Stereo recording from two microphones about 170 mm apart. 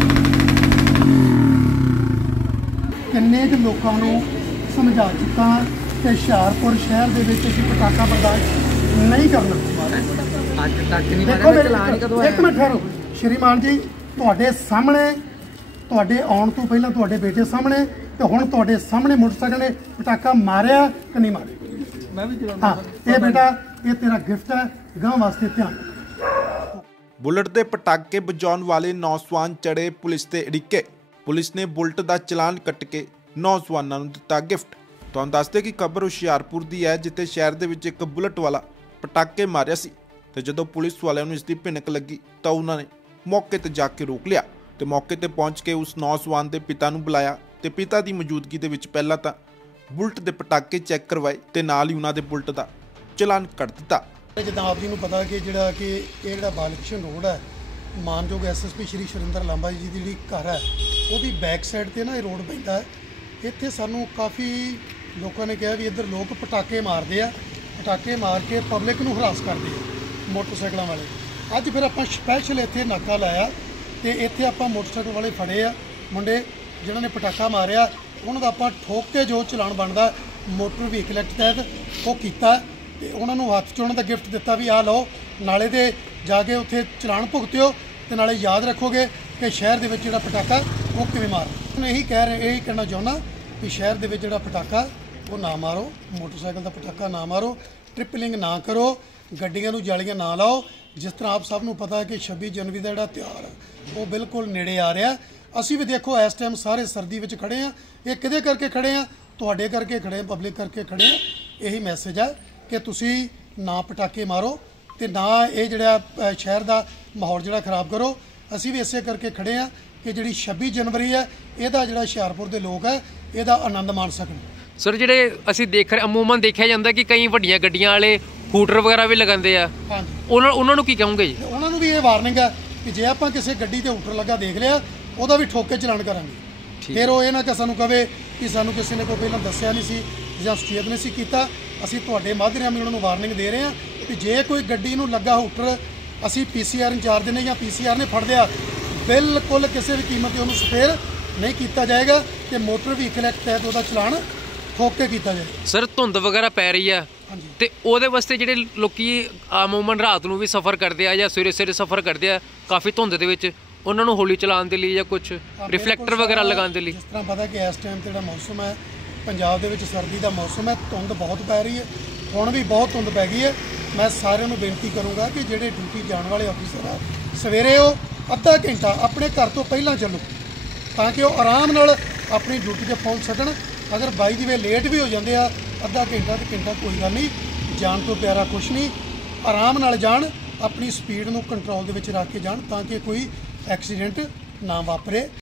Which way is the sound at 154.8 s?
35° right (ahead or behind).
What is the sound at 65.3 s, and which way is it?
Speech, 35° right (ahead or behind).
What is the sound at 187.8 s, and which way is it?
Speech, 35° right (ahead or behind).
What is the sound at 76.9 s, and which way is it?
Speech, 40° right (ahead or behind).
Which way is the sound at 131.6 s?
30° right (ahead or behind).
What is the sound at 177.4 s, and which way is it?
Speech, 30° right (ahead or behind).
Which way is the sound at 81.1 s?
40° right (ahead or behind).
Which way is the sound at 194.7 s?
35° right (ahead or behind).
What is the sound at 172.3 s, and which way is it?
Speech, 30° right (ahead or behind).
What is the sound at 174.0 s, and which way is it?
Speech, 30° right (ahead or behind).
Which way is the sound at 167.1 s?
35° right (ahead or behind).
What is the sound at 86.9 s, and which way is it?
A man's voice, 35° right (ahead or behind).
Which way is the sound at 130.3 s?
Centre (ahead or behind).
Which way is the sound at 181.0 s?
35° right (ahead or behind).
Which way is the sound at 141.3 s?
30° right (ahead or behind).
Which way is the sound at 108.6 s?
30° right (ahead or behind).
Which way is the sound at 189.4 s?
35° right (ahead or behind).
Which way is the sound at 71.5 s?
40° right (ahead or behind).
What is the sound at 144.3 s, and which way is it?
Speech, 35° right (ahead or behind).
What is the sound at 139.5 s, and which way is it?
Speech, 35° right (ahead or behind).